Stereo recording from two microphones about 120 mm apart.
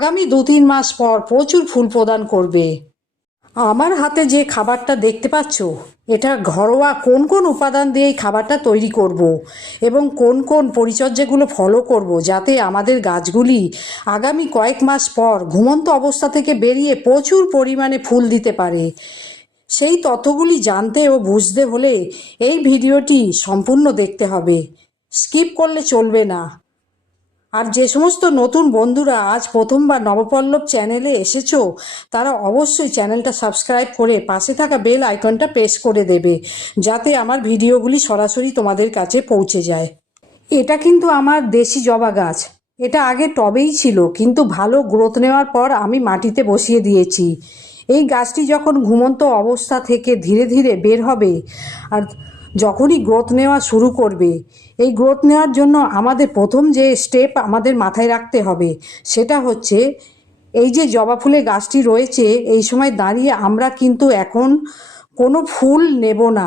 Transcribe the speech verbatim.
আগামী দু তিন মাস পর প্রচুর ফুল প্রদান করবে। আমার হাতে যে খাবারটা দেখতে পাচ্ছ, এটা ঘরোয়া কোন কোন উপাদান দিয়ে এই খাবারটা তৈরি করব এবং কোন কোন পরিচর্যাগুলো ফলো করব যাতে আমাদের গাছগুলি আগামী কয়েক মাস পর ঘুমন্ত অবস্থা থেকে বেরিয়ে প্রচুর পরিমাণে ফুল দিতে পারে, সেই তথ্যগুলি জানতে ও বুঝতে হলে এই ভিডিওটি সম্পূর্ণ দেখতে হবে, স্কিপ করলে চলবে না। আর যে সমস্ত নতুন বন্ধুরা আজ প্রথমবার নবপল্লব চ্যানেলে এসেছো, তারা অবশ্যই চ্যানেলটা সাবস্ক্রাইব করে পাশে থাকা বেল আইকনটা প্রেস করে দেবে, যাতে আমার ভিডিওগুলি সরাসরি তোমাদের কাছে পৌঁছে যায়। এটা কিন্তু আমার দেশি জবা গাছ, এটা আগে টবেই ছিল, কিন্তু ভালো গ্রোথ নেওয়ার পর আমি মাটিতে বসিয়ে দিয়েছি। এই গাছটি যখন ঘুমন্ত অবস্থা থেকে ধীরে ধীরে বের হবে আর যখনই গ্রোথ নেওয়া শুরু করবে, এই গ্রোথ নেওয়ার জন্য আমাদের প্রথম যে স্টেপ আমাদের মাথায় রাখতে হবে সেটা হচ্ছে, এই যে জবা ফুলের গাছটি রয়েছে, এই সময় দাঁড়িয়ে আমরা কিন্তু এখন কোনো ফুল নেব না।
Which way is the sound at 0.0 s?
40° left (ahead or behind).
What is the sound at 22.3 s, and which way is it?
Speech, 45° left (ahead or behind).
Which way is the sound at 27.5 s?
45° left (ahead or behind).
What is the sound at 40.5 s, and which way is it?
A woman's voice, 25° left (ahead or behind).